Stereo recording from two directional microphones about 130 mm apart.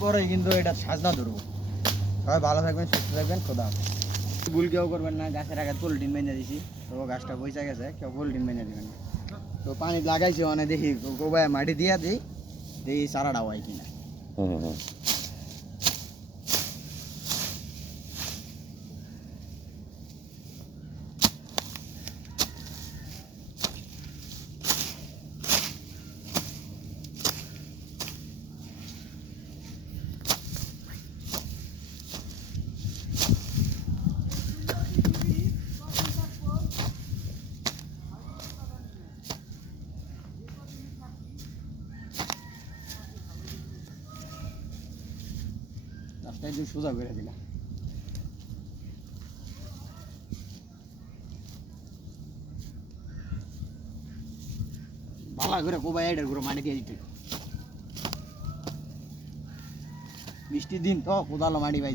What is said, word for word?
পরে কিন্তু এটা সাজনা ধরবো। সবাই ভালো থাকবেন, সুস্থ থাকবেন, খোদা হাফেজ। ভুল কেউ করবেন না, গাছের আগে পলিথিন বেঁধে দিছি, তো গাছটা বইসা গেছে, কেউ পলিথিন বেঁধে দেবেন না। তো পানি লাগাইছি অনেক, দেখি গোবায় মাটি দিয়া দিই, দেখি চারাটা হয় কিনা। রাস্তায় সোজা করে দিলাম। ভালো করে কোবাই এটার করে মাটি দিয়ে দিতে, বৃষ্টির দিন তো কোদালো মাটি পাই।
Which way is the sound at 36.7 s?
35° right (ahead or behind).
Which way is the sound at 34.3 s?
35° right (ahead or behind).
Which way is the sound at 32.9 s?
35° right (ahead or behind).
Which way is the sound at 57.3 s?
35° right (ahead or behind).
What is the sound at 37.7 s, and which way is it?
Whip, 30° right (ahead or behind).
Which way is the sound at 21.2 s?
30° right (ahead or behind).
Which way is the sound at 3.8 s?
70° right (ahead or behind).